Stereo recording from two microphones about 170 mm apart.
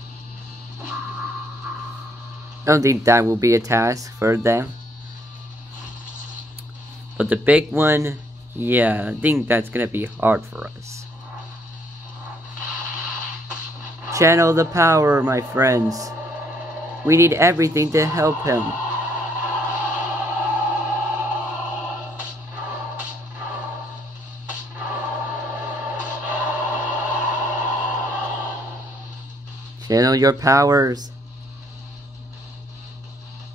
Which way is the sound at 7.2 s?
10° right (ahead or behind).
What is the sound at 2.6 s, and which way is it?
Speech, 15° right (ahead or behind).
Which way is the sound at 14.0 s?
15° right (ahead or behind).